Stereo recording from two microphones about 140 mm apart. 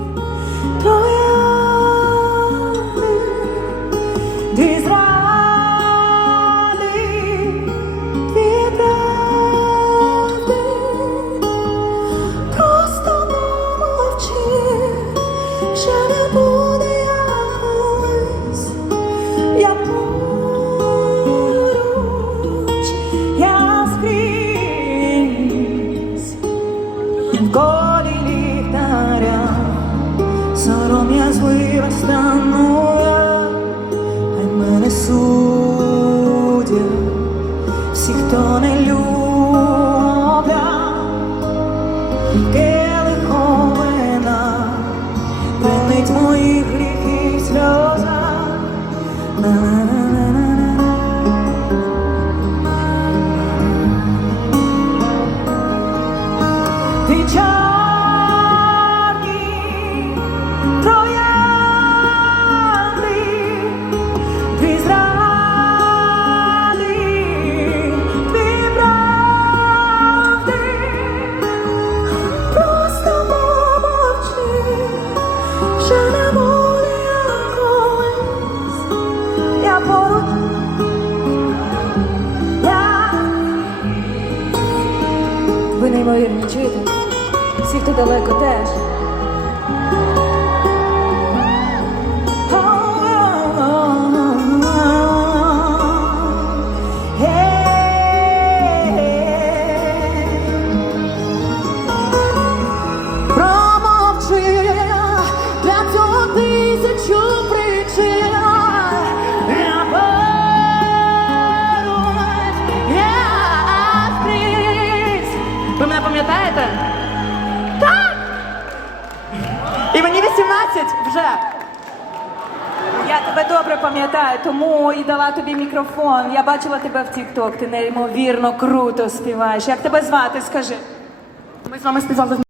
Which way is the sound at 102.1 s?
15° right (ahead or behind).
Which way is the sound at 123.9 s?
15° right (ahead or behind).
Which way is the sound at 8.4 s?
30° right (ahead or behind).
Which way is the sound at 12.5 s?
35° right (ahead or behind).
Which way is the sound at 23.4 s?
40° right (ahead or behind).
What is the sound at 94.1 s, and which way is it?
Music, 25° right (ahead or behind).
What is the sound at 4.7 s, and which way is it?
Music, 35° right (ahead or behind).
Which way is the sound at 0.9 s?
35° right (ahead or behind).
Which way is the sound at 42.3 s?
30° right (ahead or behind).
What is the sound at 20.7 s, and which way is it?
Music, 35° right (ahead or behind).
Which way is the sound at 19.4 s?
35° right (ahead or behind).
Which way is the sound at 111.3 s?
5° left (ahead or behind).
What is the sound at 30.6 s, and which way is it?
Music, 30° right (ahead or behind).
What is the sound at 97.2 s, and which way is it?
Music, 25° right (ahead or behind).